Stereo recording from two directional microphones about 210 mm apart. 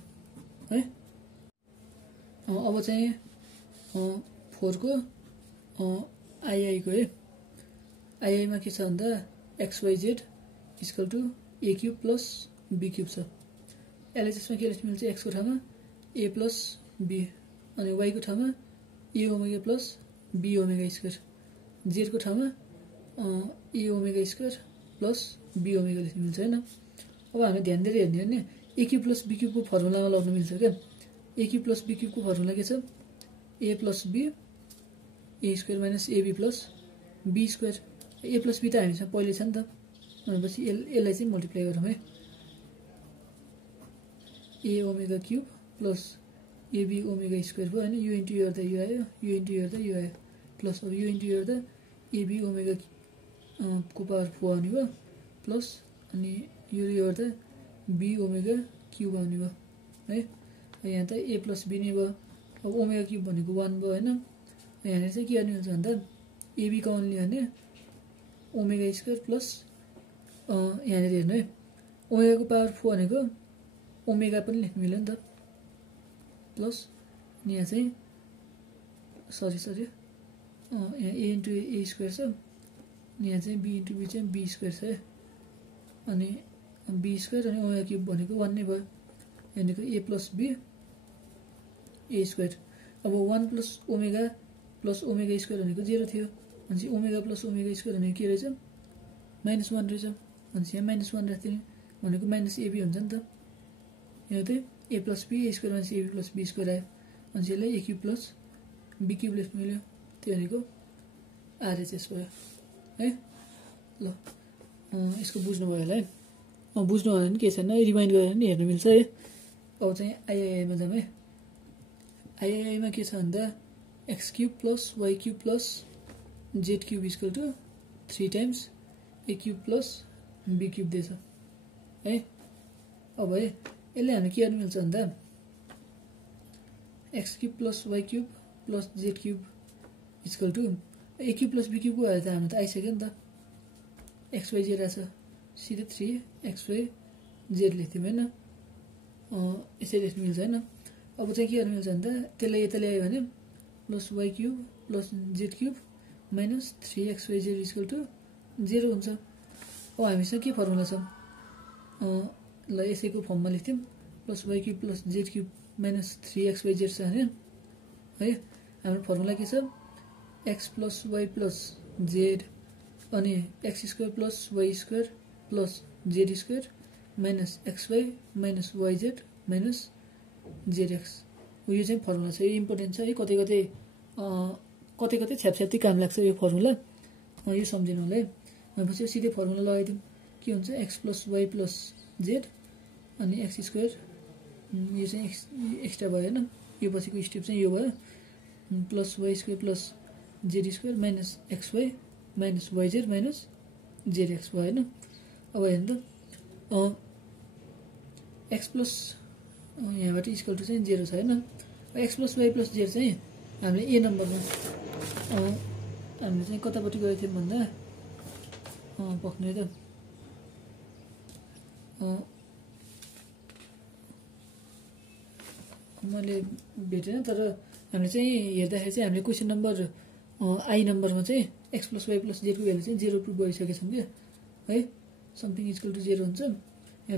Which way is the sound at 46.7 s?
45° right (ahead or behind).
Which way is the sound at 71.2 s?
50° right (ahead or behind).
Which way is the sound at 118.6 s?
30° right (ahead or behind).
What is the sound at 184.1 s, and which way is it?
Speech, 25° right (ahead or behind).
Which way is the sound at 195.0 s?
45° right (ahead or behind).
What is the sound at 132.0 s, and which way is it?
Speech, 35° right (ahead or behind).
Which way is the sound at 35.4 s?
50° right (ahead or behind).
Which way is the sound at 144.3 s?
45° right (ahead or behind).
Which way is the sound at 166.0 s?
45° right (ahead or behind).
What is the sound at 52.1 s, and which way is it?
Speech, 45° right (ahead or behind).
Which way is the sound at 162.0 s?
45° right (ahead or behind).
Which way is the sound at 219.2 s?
30° right (ahead or behind).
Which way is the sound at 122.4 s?
45° right (ahead or behind).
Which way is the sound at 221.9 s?
50° right (ahead or behind).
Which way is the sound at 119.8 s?
50° right (ahead or behind).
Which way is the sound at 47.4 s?
45° right (ahead or behind).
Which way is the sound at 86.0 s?
50° right (ahead or behind).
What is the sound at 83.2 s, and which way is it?
Speech, 50° right (ahead or behind).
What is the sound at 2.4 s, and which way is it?
Speech, 45° right (ahead or behind).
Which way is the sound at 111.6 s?
45° right (ahead or behind).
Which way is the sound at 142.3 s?
45° right (ahead or behind).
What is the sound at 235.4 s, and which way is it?
Speech, 45° right (ahead or behind).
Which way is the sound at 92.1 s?
45° right (ahead or behind).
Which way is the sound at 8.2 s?
45° right (ahead or behind).